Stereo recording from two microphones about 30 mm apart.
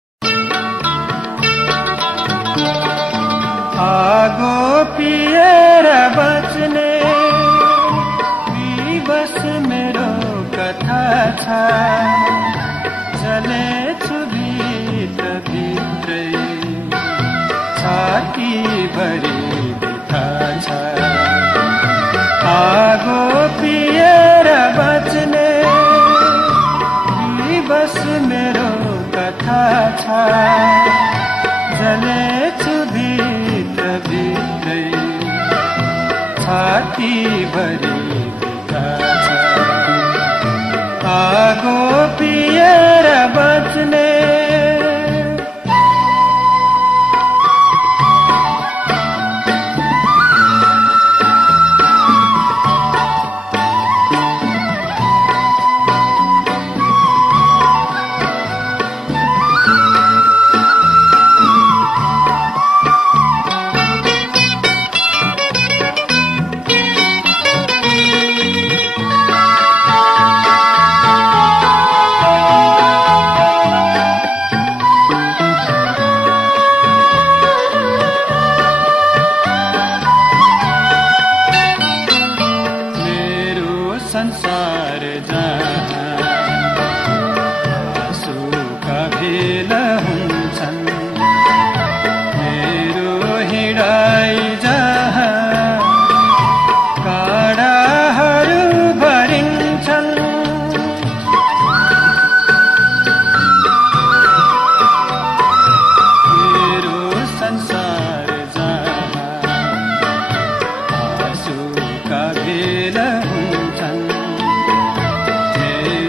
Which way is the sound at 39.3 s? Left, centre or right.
Right.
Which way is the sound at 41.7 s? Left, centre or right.
Right.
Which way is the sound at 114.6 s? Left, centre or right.
Right.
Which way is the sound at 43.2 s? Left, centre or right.
Right.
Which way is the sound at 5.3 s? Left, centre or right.
Right.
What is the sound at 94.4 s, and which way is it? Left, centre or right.
Music, right.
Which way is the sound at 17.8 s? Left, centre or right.
Right.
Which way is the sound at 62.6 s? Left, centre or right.
Right.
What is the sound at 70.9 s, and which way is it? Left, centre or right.
Music, right.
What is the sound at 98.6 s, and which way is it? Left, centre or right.
Music, right.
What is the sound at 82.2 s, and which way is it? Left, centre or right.
Music, right.